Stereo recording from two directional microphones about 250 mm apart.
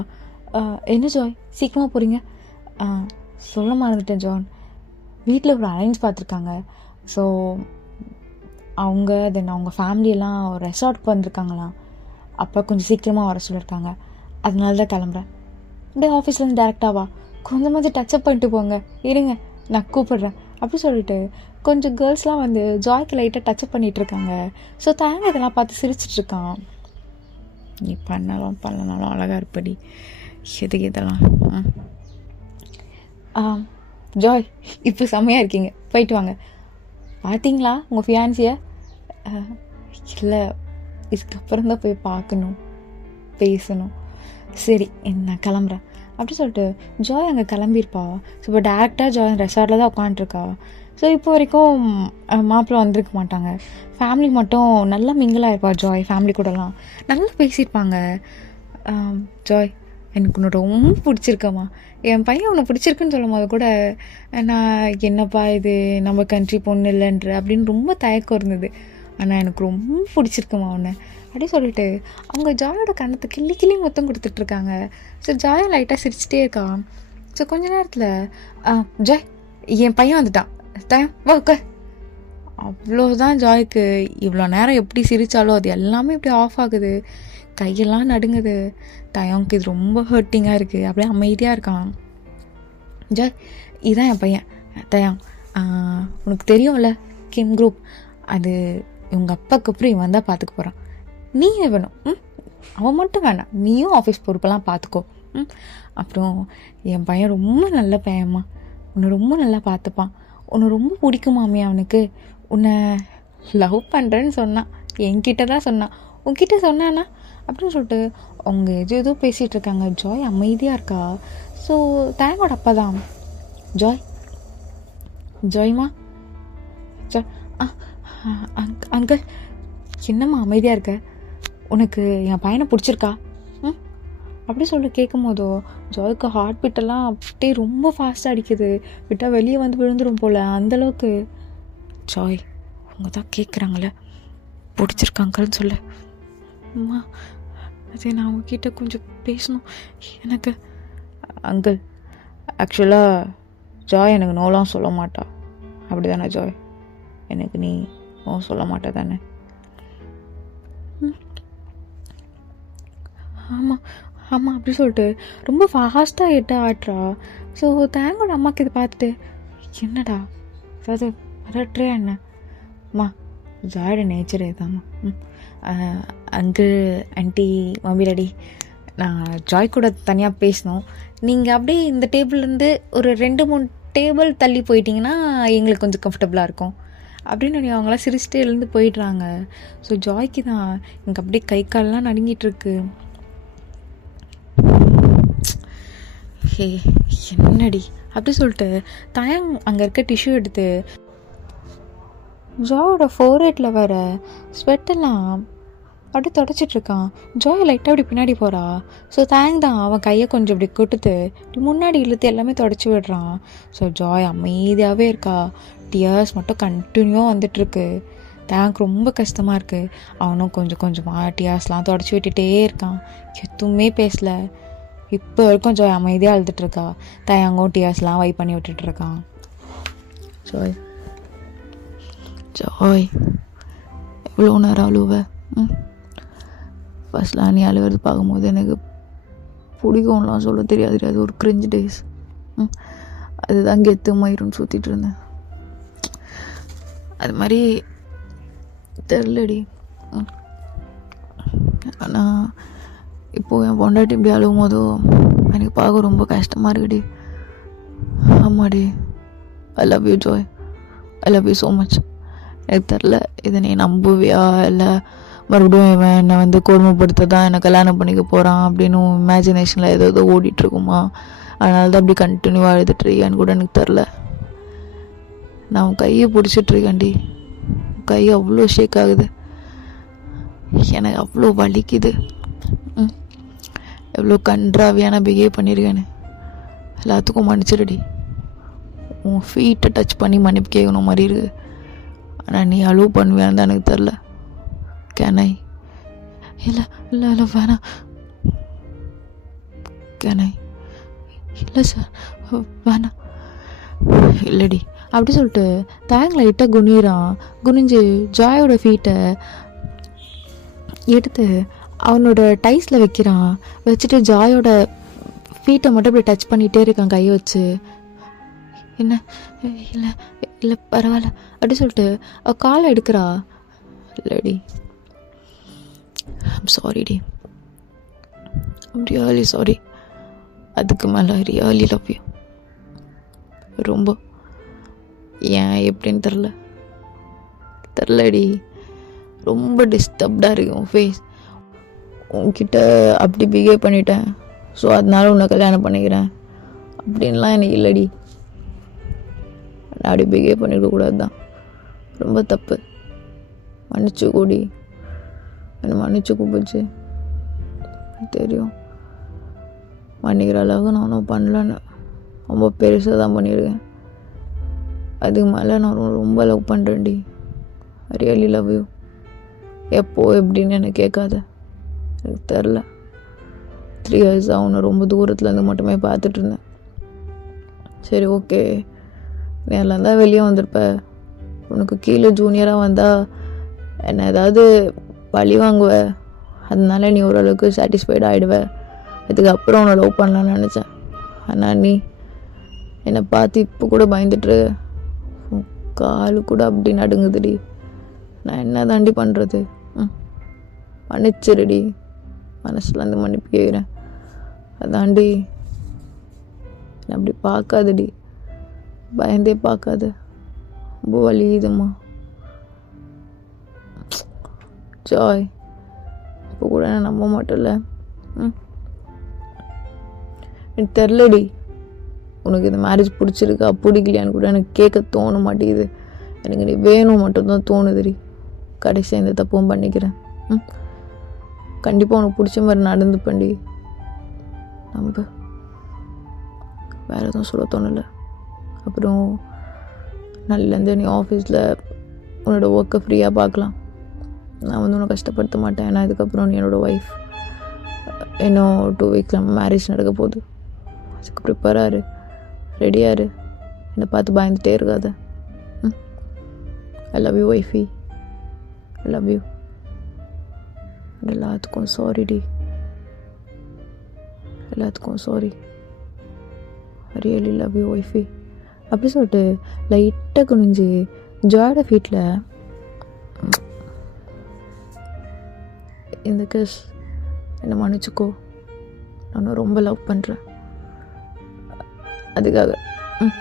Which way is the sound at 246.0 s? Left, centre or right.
Centre.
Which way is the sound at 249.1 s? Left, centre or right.
Left.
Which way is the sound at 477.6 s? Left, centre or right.
Centre.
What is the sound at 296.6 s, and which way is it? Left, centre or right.
Speech, left.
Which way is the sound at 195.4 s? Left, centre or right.
Left.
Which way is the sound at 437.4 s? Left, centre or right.
Centre.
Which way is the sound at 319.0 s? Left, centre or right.
Left.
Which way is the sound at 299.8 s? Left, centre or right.
Left.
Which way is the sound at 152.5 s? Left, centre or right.
Left.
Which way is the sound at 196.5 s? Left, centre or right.
Left.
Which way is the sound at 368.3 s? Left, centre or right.
Left.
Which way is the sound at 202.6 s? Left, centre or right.
Left.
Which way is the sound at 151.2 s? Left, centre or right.
Left.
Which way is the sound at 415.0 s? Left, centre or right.
Left.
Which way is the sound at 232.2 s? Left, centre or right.
Left.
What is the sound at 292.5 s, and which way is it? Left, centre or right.
Speech, left.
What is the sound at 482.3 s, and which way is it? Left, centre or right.
A woman's voice, centre.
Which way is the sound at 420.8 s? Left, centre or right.
Left.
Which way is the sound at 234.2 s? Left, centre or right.
Left.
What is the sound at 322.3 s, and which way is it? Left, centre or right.
Speech, left.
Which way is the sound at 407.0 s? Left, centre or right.
Left.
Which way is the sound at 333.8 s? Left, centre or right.
Left.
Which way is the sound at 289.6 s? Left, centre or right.
Left.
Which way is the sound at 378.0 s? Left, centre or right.
Left.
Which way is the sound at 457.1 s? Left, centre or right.
Left.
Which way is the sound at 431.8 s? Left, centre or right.
Left.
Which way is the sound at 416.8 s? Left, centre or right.
Centre.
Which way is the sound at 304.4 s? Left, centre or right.
Left.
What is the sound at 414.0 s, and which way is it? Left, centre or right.
Cat, centre.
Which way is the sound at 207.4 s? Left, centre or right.
Left.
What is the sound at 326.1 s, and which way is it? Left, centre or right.
Speech, left.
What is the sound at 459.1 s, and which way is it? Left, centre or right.
Speech, left.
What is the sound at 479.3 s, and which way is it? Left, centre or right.
A woman's voice, centre.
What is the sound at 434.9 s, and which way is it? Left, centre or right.
Speech, centre.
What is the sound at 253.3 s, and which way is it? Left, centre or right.
Speech, left.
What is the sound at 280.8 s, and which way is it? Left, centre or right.
A woman's voice, left.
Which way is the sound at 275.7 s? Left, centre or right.
Left.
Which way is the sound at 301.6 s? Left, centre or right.
Left.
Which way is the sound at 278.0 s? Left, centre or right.
Left.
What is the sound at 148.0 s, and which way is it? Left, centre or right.
A woman's voice, left.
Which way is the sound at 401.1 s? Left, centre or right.
Left.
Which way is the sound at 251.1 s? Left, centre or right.
Left.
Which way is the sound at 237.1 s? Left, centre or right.
Left.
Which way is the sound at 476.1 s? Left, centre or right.
Left.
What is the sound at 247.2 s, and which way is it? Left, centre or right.
Speech, left.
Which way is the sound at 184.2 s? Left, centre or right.
Left.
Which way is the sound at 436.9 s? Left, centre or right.
Left.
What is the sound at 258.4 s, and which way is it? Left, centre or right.
Speech, left.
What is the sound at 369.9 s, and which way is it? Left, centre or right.
Speech, left.